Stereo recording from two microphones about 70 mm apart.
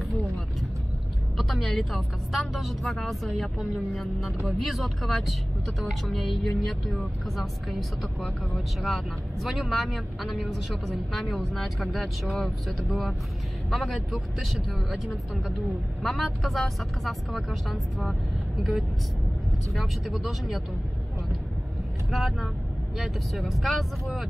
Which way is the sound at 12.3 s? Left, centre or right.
Centre.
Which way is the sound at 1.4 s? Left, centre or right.
Centre.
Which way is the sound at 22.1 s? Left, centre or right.
Centre.